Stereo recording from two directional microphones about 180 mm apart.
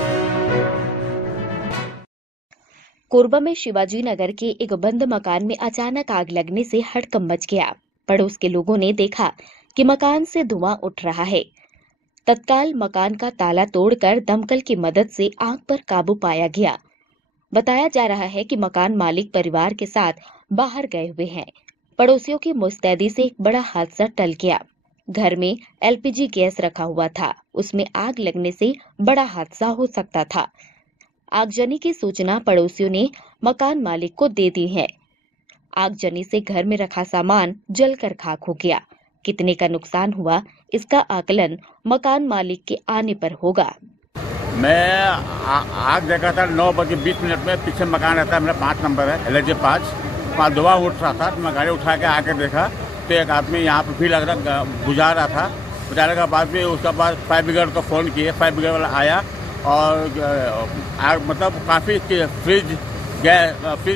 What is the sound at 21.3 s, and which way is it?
A woman's voice, 30° right (ahead or behind).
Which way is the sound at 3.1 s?
25° right (ahead or behind).